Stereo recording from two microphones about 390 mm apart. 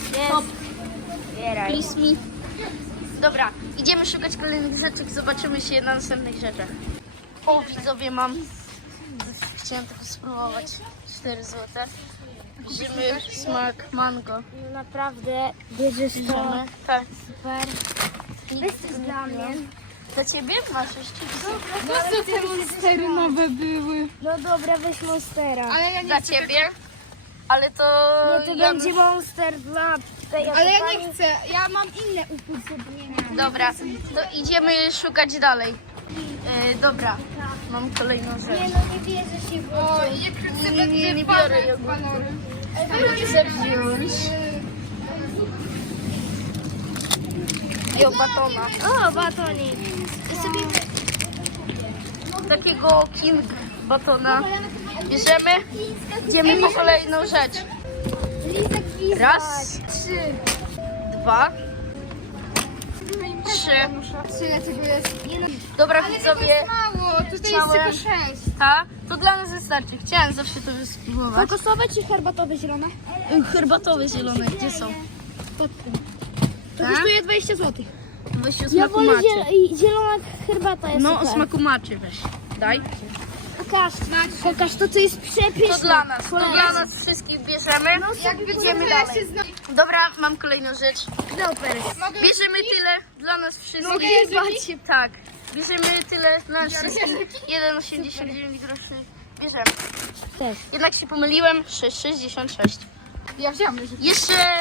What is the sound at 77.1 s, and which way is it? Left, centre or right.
Speech, centre.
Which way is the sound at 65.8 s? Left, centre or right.
Centre.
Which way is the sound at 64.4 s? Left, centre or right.
Right.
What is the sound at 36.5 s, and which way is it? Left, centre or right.
A woman's voice, centre.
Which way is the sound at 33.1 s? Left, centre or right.
Centre.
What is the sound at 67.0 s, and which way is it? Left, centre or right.
Speech, centre.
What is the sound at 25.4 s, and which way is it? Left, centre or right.
A woman's voice, centre.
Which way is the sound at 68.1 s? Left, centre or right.
Centre.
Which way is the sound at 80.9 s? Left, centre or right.
Centre.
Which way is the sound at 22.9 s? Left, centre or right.
Centre.